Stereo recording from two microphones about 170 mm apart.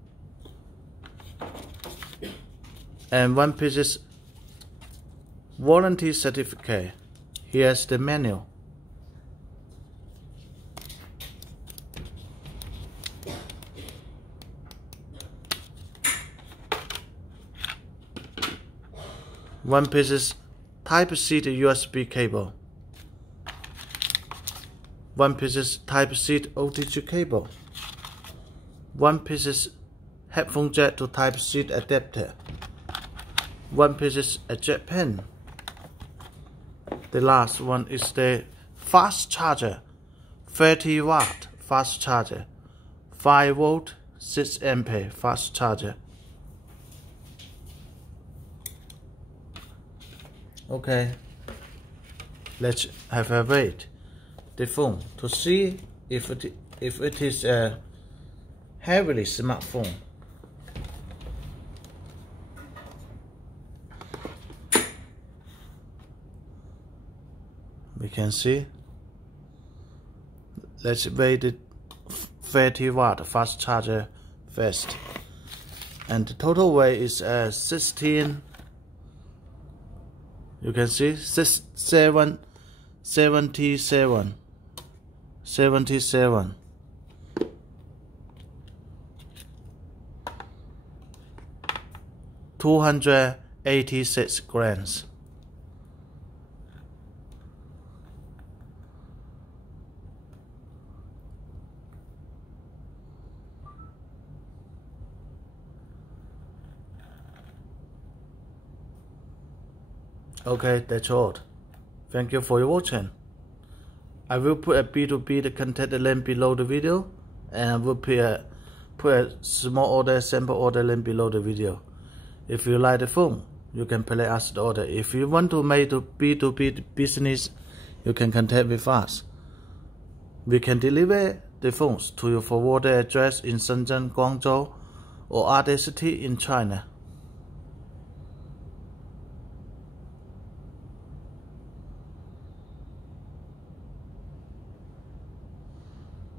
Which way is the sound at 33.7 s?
10° right (ahead or behind).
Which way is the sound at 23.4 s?
10° right (ahead or behind).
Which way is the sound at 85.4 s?
40° right (ahead or behind).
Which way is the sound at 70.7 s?
20° right (ahead or behind).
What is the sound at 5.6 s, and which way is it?
Speech, 10° right (ahead or behind).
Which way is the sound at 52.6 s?
Centre (ahead or behind).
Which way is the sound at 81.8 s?
25° right (ahead or behind).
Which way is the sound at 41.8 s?
5° right (ahead or behind).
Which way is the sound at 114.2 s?
10° right (ahead or behind).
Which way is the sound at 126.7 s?
10° left (ahead or behind).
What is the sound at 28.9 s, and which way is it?
Speech, 10° right (ahead or behind).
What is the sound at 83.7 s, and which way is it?
Speech, 40° right (ahead or behind).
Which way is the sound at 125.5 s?
10° right (ahead or behind).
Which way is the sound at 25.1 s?
5° right (ahead or behind).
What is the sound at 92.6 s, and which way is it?
Speech, 10° right (ahead or behind).